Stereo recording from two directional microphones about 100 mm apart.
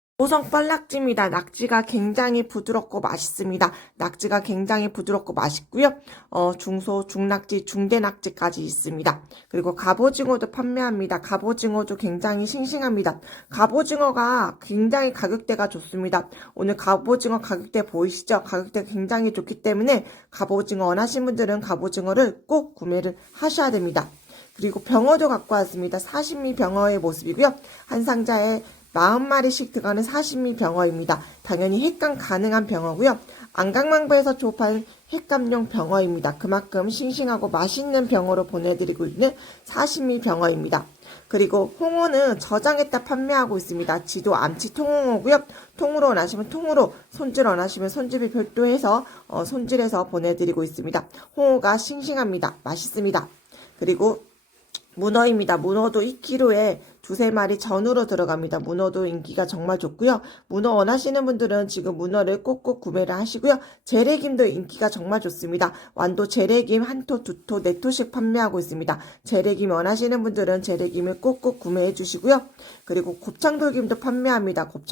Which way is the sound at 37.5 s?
50° left (ahead or behind).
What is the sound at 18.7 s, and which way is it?
Speech, 30° left (ahead or behind).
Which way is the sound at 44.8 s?
20° left (ahead or behind).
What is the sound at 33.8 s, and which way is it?
Speech, 20° left (ahead or behind).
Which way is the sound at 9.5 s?
25° left (ahead or behind).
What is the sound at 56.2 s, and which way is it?
Speech, 30° left (ahead or behind).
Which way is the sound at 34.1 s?
40° left (ahead or behind).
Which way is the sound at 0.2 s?
30° left (ahead or behind).